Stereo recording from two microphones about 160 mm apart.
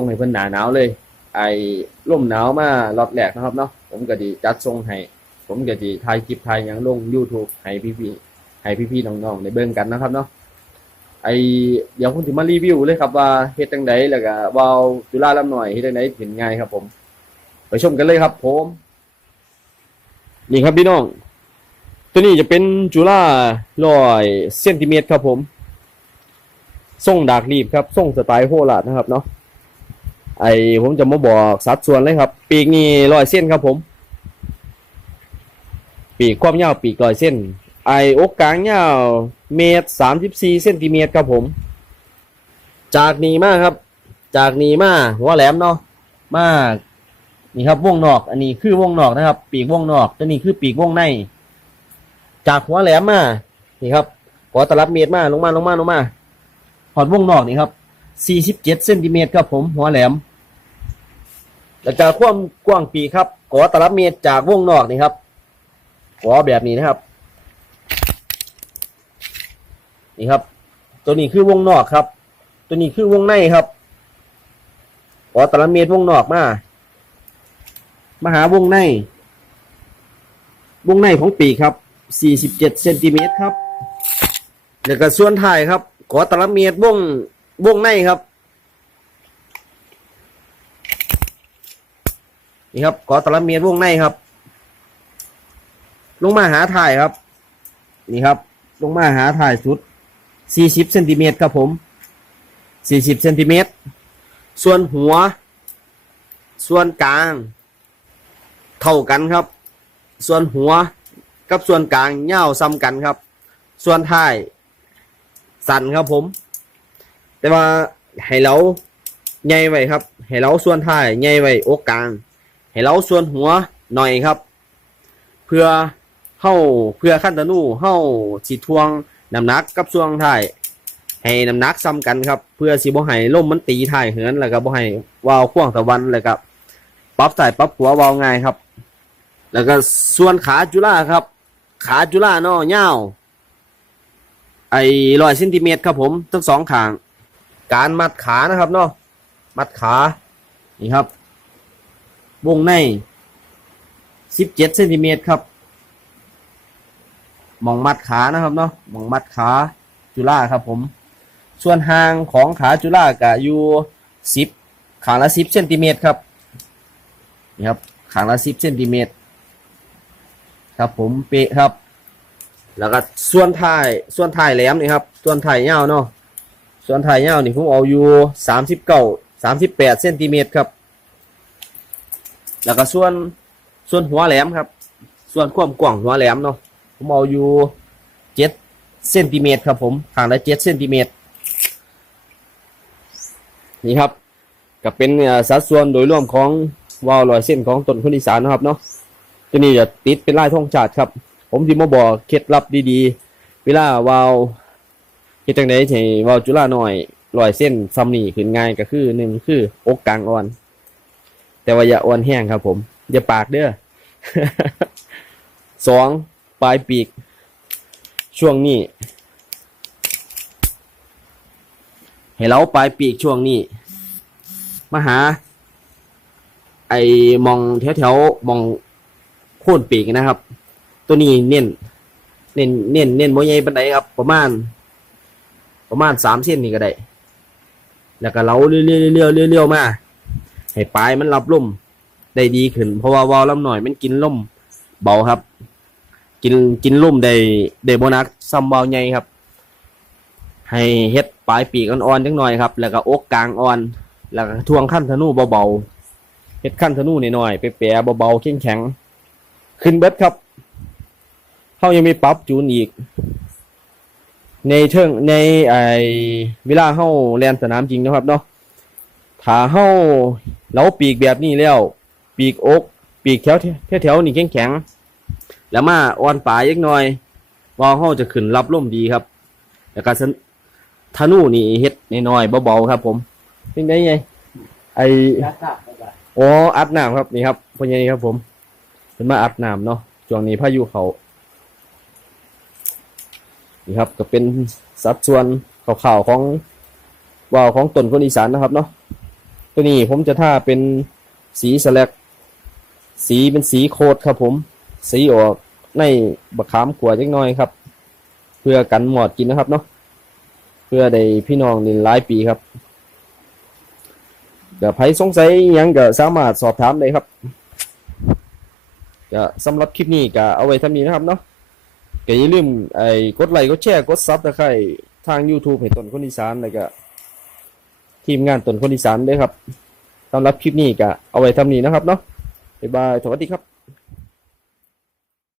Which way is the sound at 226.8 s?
5° right (ahead or behind).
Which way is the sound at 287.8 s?
5° right (ahead or behind).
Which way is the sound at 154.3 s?
5° right (ahead or behind).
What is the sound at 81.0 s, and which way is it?
Speech, 5° right (ahead or behind).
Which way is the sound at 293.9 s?
10° right (ahead or behind).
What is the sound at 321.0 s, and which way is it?
Speech, 55° right (ahead or behind).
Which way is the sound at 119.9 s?
5° right (ahead or behind).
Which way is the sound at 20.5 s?
Centre (ahead or behind).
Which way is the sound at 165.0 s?
Centre (ahead or behind).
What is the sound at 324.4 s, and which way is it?
Speech, 65° right (ahead or behind).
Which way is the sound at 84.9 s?
5° right (ahead or behind).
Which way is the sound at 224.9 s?
Centre (ahead or behind).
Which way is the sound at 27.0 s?
Centre (ahead or behind).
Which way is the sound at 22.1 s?
Centre (ahead or behind).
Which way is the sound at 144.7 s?
Centre (ahead or behind).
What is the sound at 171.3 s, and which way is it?
Speech, 5° right (ahead or behind).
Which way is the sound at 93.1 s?
10° right (ahead or behind).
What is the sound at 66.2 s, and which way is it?
Speech, 5° right (ahead or behind).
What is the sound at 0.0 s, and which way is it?
A man's voice, 10° right (ahead or behind).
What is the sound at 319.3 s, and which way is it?
Speech, 55° right (ahead or behind).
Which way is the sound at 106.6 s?
5° right (ahead or behind).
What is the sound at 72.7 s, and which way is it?
Speech, 5° right (ahead or behind).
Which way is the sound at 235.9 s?
10° right (ahead or behind).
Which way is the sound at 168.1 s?
Centre (ahead or behind).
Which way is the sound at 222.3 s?
Centre (ahead or behind).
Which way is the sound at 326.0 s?
5° right (ahead or behind).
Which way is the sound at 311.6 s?
5° right (ahead or behind).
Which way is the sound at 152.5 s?
5° right (ahead or behind).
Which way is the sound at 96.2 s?
5° right (ahead or behind).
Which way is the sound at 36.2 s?
Centre (ahead or behind).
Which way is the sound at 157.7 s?
10° right (ahead or behind).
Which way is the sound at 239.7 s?
Centre (ahead or behind).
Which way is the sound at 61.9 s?
5° right (ahead or behind).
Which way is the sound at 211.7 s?
5° right (ahead or behind).